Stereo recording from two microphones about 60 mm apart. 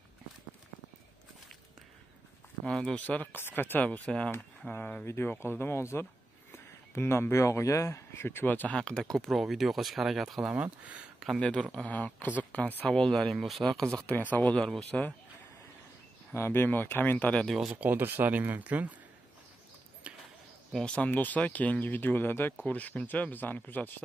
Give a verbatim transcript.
Mana do'stlar, qisqacha bo'lsa ham video qildim hozir. Bundan buyog'iga shu chuvalchang haqida ko'proq video qilishga harakat qilaman. Qandaydir qiziqqan savollaring bo'lsa, qiziqtirgan savollar bo'lsa, bemalol kommentariyada yozib qoldirishlaring mumkin. Bo'lsam do'stlar, keyingi videolarda ko'rishguncha bizlarni kuzatishda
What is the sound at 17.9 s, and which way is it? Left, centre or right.
Speech, right.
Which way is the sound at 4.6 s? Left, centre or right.
Left.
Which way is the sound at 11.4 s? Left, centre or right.
Centre.